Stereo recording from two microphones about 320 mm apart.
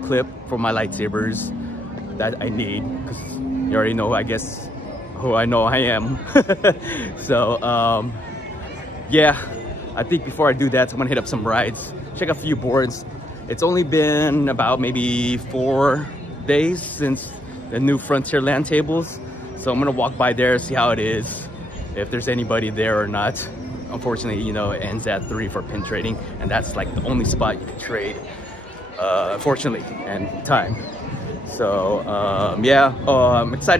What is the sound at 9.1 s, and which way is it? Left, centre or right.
A man's voice, centre.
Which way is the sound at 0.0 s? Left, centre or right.
Centre.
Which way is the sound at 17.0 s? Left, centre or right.
Centre.